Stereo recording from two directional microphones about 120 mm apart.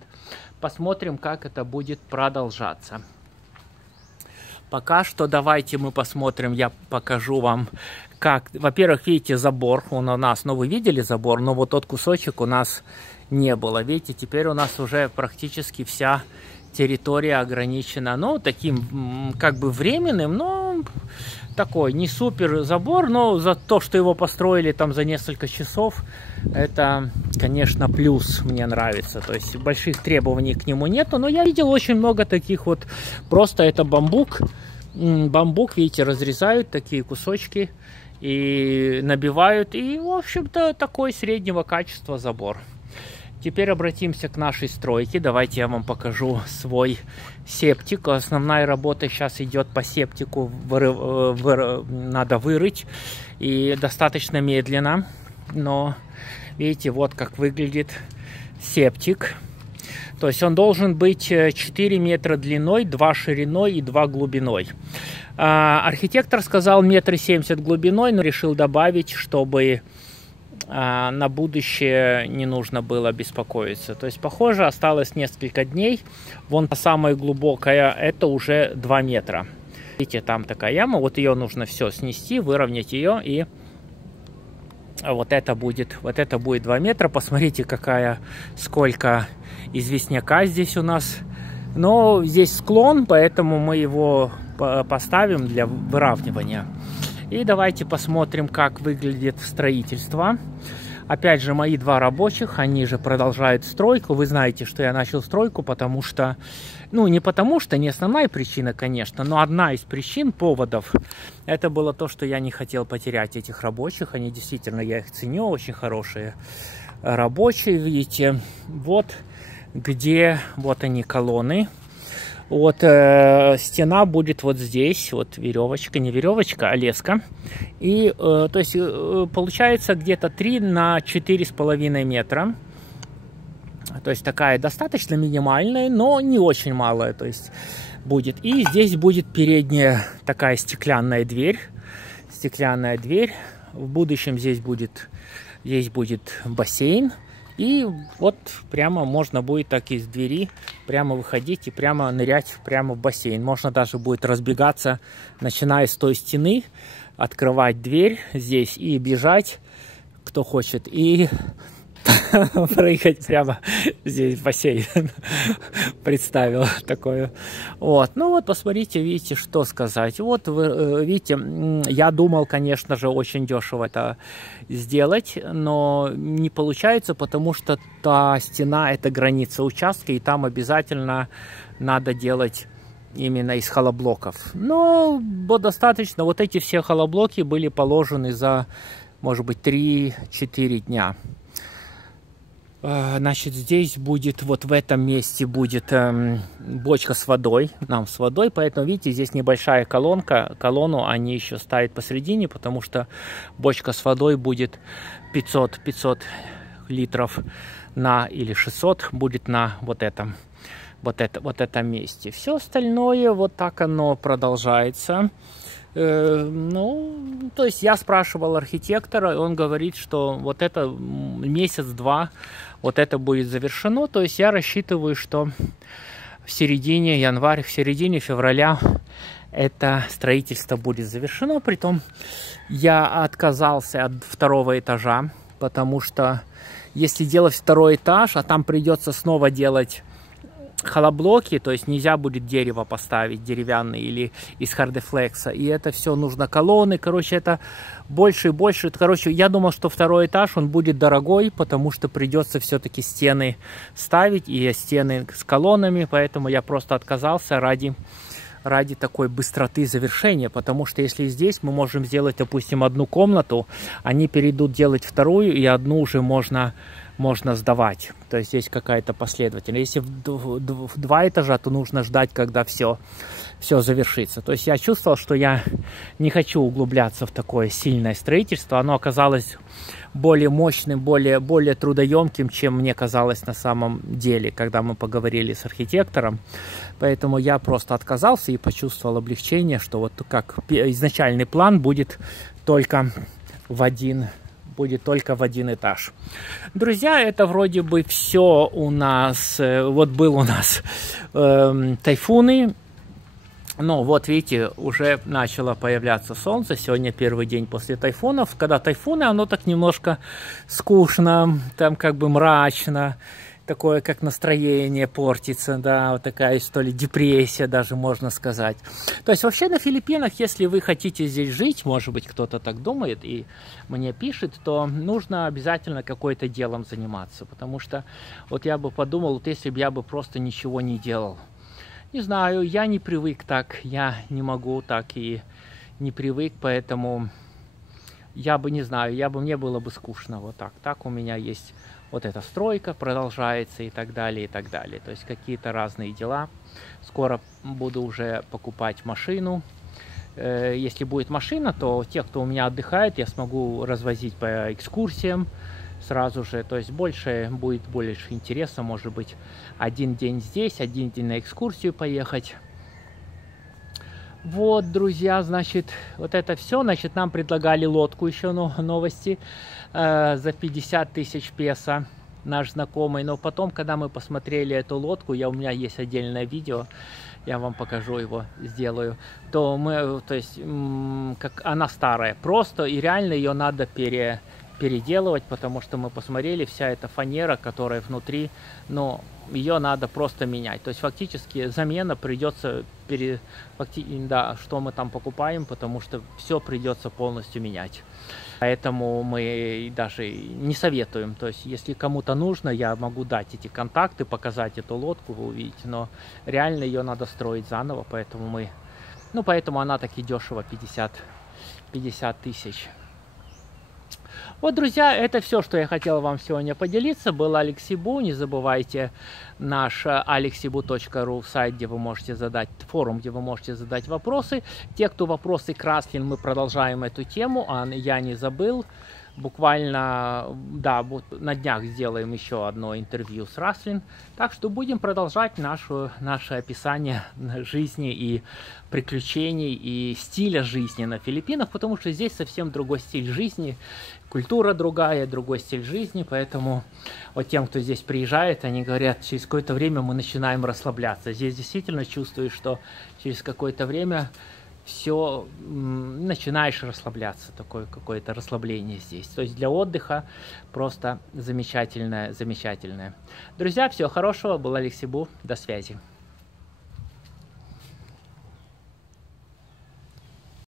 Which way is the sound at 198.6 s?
35° right (ahead or behind).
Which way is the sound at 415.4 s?
5° right (ahead or behind).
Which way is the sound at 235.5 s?
30° right (ahead or behind).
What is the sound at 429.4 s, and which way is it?
Speech, 15° left (ahead or behind).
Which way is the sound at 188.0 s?
35° right (ahead or behind).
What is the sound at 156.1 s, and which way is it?
Speech, 55° right (ahead or behind).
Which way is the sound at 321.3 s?
15° left (ahead or behind).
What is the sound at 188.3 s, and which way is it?
Speech, 35° right (ahead or behind).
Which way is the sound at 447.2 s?
20° left (ahead or behind).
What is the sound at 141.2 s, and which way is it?
Speech, 15° right (ahead or behind).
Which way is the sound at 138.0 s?
65° right (ahead or behind).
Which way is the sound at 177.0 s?
40° right (ahead or behind).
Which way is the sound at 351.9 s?
35° left (ahead or behind).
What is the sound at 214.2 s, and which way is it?
Speech, 40° right (ahead or behind).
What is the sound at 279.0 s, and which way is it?
Speech, 15° right (ahead or behind).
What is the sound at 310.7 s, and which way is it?
Speech, 35° right (ahead or behind).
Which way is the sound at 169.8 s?
20° right (ahead or behind).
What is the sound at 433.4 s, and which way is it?
Speech, 10° left (ahead or behind).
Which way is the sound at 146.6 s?
35° right (ahead or behind).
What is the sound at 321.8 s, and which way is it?
Speech, 90° left.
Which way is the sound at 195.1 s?
30° right (ahead or behind).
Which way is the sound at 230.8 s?
25° right (ahead or behind).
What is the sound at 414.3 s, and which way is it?
Speech, 15° left (ahead or behind).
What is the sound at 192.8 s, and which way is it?
Speech, 85° right.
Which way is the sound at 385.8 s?
25° left (ahead or behind).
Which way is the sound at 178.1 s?
35° right (ahead or behind).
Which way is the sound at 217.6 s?
40° right (ahead or behind).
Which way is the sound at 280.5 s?
40° right (ahead or behind).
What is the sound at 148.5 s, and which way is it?
Speech, 75° right (ahead or behind).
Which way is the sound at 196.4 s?
55° right (ahead or behind).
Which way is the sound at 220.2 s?
10° left (ahead or behind).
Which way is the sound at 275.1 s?
20° right (ahead or behind).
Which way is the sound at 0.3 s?
10° left (ahead or behind).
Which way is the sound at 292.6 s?
35° right (ahead or behind).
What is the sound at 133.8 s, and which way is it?
Speech, 20° right (ahead or behind).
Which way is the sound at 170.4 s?
35° right (ahead or behind).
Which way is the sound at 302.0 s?
Centre (ahead or behind).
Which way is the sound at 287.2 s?
40° right (ahead or behind).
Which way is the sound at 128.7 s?
25° right (ahead or behind).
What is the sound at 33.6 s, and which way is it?
Speech, 50° left (ahead or behind).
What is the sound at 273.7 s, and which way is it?
Speech, 45° right (ahead or behind).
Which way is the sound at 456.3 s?
10° left (ahead or behind).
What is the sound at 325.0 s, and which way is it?
Speech, 25° left (ahead or behind).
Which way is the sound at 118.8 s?
65° right (ahead or behind).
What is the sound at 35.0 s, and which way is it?
Speech, 50° left (ahead or behind).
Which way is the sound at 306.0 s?
10° right (ahead or behind).